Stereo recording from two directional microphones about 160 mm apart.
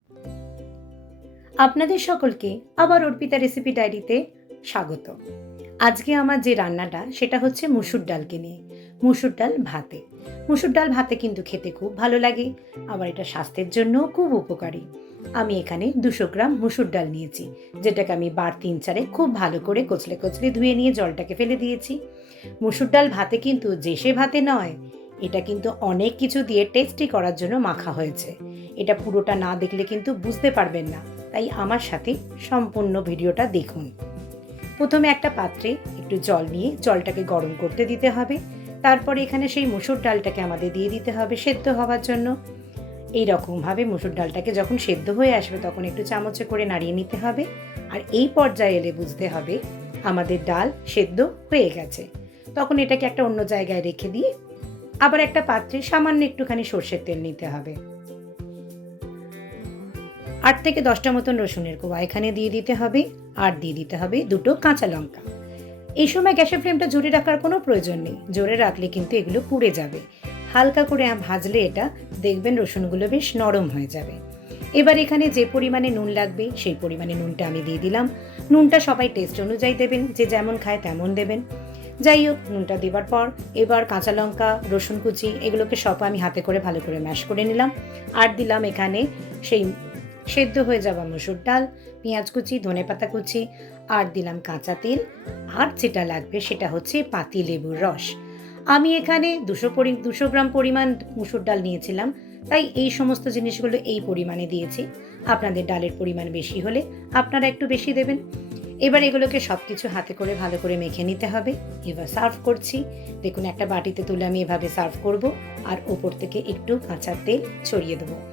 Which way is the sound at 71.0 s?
15° left (ahead or behind).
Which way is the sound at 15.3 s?
5° left (ahead or behind).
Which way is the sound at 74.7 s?
10° left (ahead or behind).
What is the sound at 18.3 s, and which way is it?
A woman's voice, 5° left (ahead or behind).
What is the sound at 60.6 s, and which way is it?
A woman's voice, 5° left (ahead or behind).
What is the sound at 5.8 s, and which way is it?
A woman's voice, 5° left (ahead or behind).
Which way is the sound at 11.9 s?
5° left (ahead or behind).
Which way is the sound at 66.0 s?
10° left (ahead or behind).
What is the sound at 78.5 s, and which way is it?
Speech, 10° left (ahead or behind).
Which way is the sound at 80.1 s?
10° left (ahead or behind).